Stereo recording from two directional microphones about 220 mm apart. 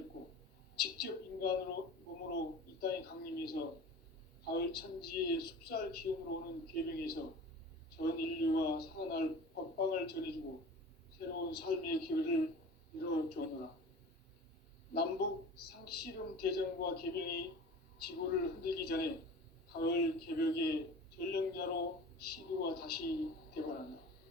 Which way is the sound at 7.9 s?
45° left (ahead or behind).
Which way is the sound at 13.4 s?
45° left (ahead or behind).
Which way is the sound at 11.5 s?
45° left (ahead or behind).